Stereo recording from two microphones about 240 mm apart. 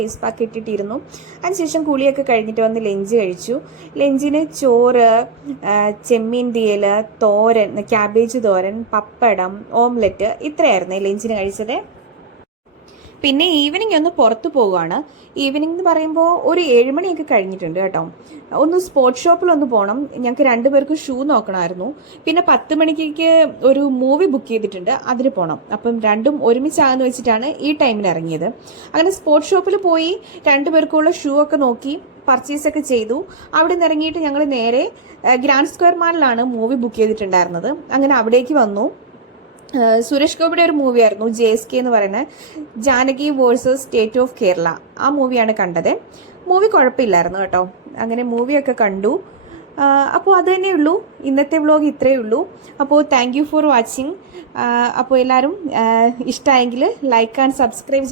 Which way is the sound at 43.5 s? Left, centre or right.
Right.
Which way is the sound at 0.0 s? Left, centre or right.
Right.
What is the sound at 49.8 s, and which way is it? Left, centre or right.
A woman's voice, right.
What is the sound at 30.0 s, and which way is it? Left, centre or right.
A woman's voice, right.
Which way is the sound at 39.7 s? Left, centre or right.
Right.